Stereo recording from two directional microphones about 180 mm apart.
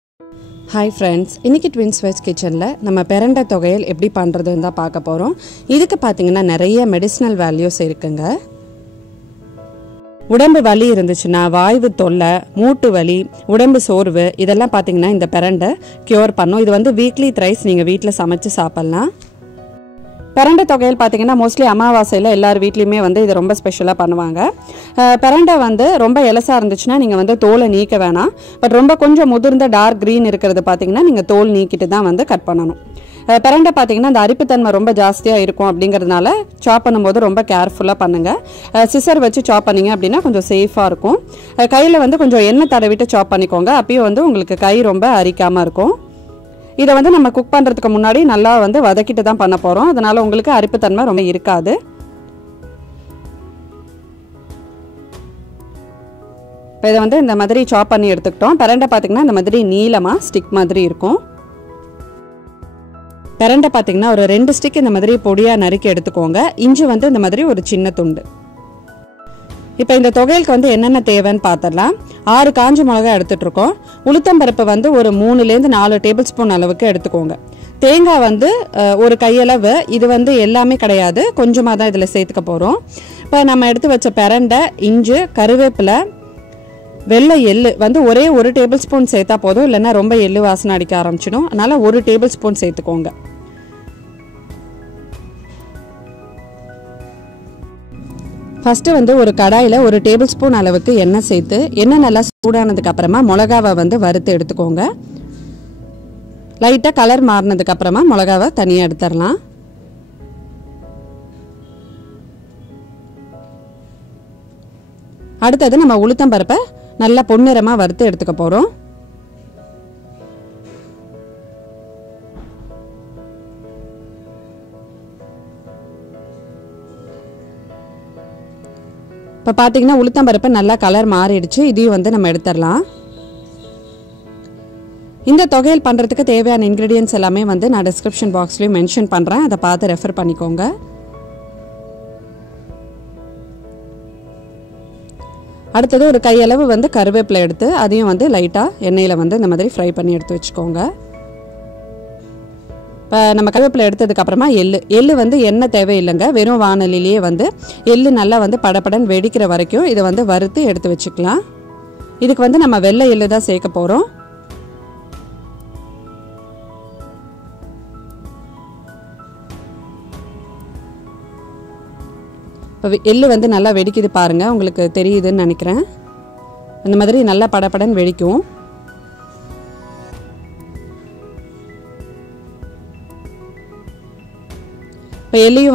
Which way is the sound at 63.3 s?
20° left (ahead or behind).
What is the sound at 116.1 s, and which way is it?
Speech, 20° left (ahead or behind).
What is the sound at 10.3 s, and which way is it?
Speech, 20° left (ahead or behind).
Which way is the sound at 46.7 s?
15° left (ahead or behind).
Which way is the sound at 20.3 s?
15° left (ahead or behind).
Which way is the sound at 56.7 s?
10° left (ahead or behind).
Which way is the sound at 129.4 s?
20° left (ahead or behind).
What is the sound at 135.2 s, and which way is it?
Speech, 25° left (ahead or behind).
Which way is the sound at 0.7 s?
25° left (ahead or behind).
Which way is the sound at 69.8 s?
20° left (ahead or behind).